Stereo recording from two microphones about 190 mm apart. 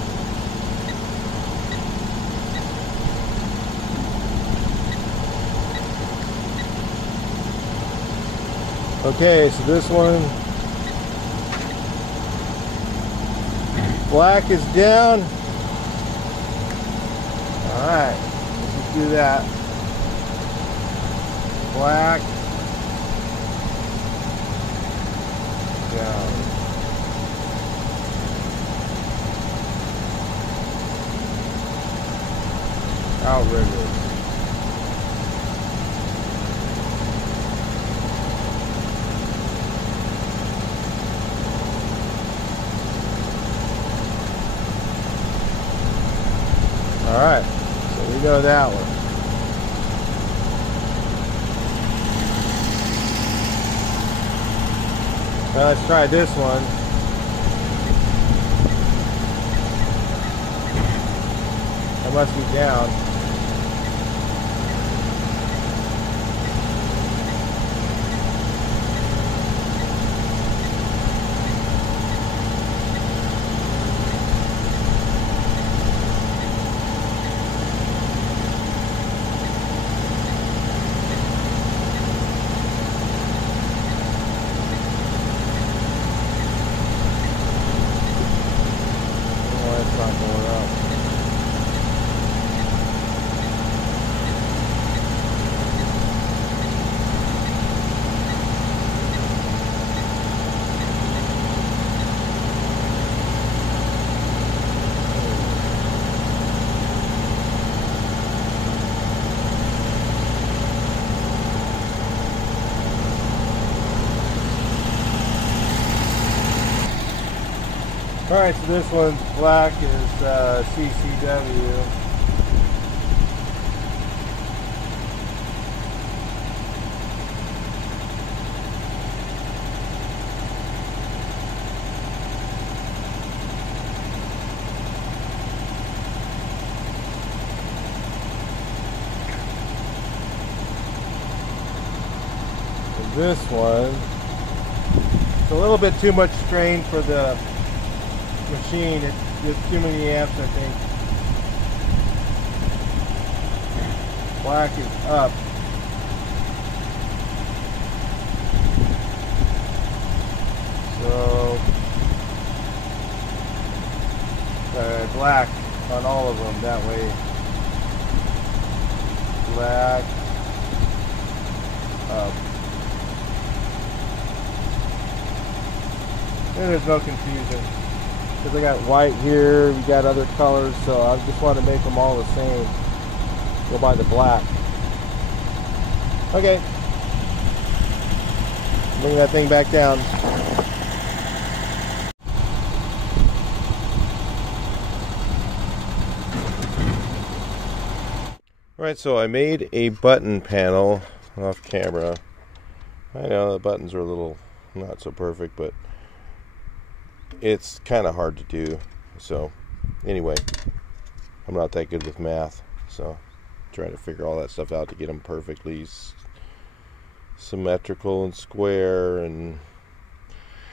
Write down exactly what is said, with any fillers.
Okay, so this one, black is down. Alright, let's just do that. Black, down. Outrigger. Alright, so we go that one. Now let's try this one. That must be down. Alright, so this one's black is uh, C C W. So this one, it's a little bit too much strain for the machine. It, it's too many amps, I think. Black is up. So uh, black on all of them, that way. Black up. And there's no confusion. Because I got white here, we got other colors, so I just want to make them all the same. Go by the black. Okay. Bring that thing back down. Alright, so I made a button panel off camera. I know the buttons are a little not so perfect, but it's kind of hard to do. So anyway, I'm not that good with math, so trying to figure all that stuff out to get them perfectly symmetrical and square. And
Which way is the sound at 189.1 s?
25° left (ahead or behind).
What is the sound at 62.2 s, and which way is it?
Speech, 25° left (ahead or behind).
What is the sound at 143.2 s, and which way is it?
Speech, 30° left (ahead or behind).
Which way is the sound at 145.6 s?
25° left (ahead or behind).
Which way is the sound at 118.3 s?
35° left (ahead or behind).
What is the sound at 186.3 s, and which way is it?
Speech, 35° left (ahead or behind).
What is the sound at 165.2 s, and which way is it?
Speech, 20° left (ahead or behind).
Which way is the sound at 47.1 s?
25° left (ahead or behind).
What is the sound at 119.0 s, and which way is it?
Speech, 25° left (ahead or behind).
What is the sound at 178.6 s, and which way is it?
Speech, 30° left (ahead or behind).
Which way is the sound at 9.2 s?
25° left (ahead or behind).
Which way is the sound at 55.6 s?
30° left (ahead or behind).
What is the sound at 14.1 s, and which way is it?
Speech, 25° left (ahead or behind).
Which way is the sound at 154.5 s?
20° left (ahead or behind).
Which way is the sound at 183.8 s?
30° left (ahead or behind).